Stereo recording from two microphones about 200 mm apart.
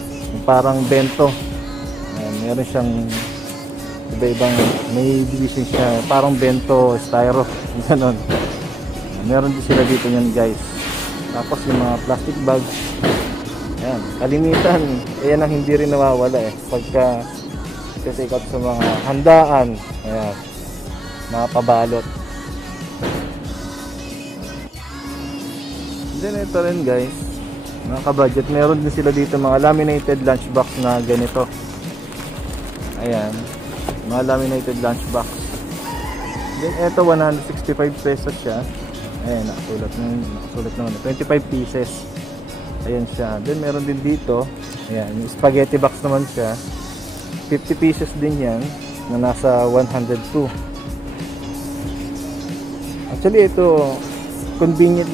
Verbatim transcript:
parang bento. Ayan, meron siyang iba-ibang, may division siya, parang bento, styro, ganun. Meron din sila dito yan guys. Tapos yung mga plastic bag, ayan, kalimitan, ayan ang hindi rin nawawala eh pagka take out sa mga handaan. Ayan, mga pabalot. Then ito rin guys, mga kabudget, meron din sila dito mga laminated lunchbox na ganito. Ayan, mga laminated lunchbox. Then ito one hundred sixty-five pesos siya. Ayan, nakasulat naman, nakasulat naman twenty-five pieces. Ayan siya. Then meron din dito, ayan, yung spaghetti box naman siya, fifty pieces din yan, na nasa one hundred two. Actually ito convenient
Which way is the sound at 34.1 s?
Centre (ahead or behind).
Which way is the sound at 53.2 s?
15° right (ahead or behind).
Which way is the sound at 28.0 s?
15° right (ahead or behind).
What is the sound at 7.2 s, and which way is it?
Speech, 15° right (ahead or behind).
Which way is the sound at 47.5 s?
15° right (ahead or behind).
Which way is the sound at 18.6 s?
Centre (ahead or behind).